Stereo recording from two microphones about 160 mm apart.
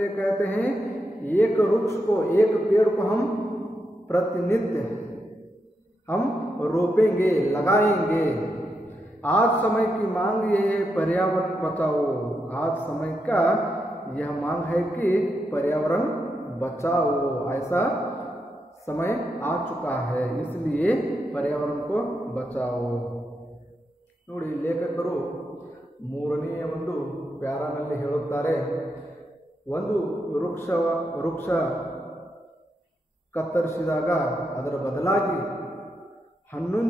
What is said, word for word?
कहते हैं एक वृक्ष को, एक पेड़ को हम प्रतिनित्य हम रोपेंगे, लगाएंगे। आज समय की मांग ये है पर्यावरण बचाओ। आज समय का यह मांग है कि पर्यावरण बचाओ, ऐसा समय आ चुका है, इसलिए पर्यावरण को बचाओ। ನೋಡಿ, ಲೇಖಕರು ಮೂರನೆಯ ಒಂದು ಪ್ಯಾರಾನಲ್ಲಿ ಹೇಳುತ್ತಾರೆ, ಒಂದು ವೃಕ್ಷ ವೃಕ್ಷ ಕತ್ತರಿಸಿದಾಗ ಅದರ ಬದಲಾಗಿ ಹನ್ನೊಂದು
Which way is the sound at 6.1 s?
15° left (ahead or behind).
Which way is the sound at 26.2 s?
15° left (ahead or behind).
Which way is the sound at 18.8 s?
15° left (ahead or behind).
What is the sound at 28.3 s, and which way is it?
A man's voice, 15° left (ahead or behind).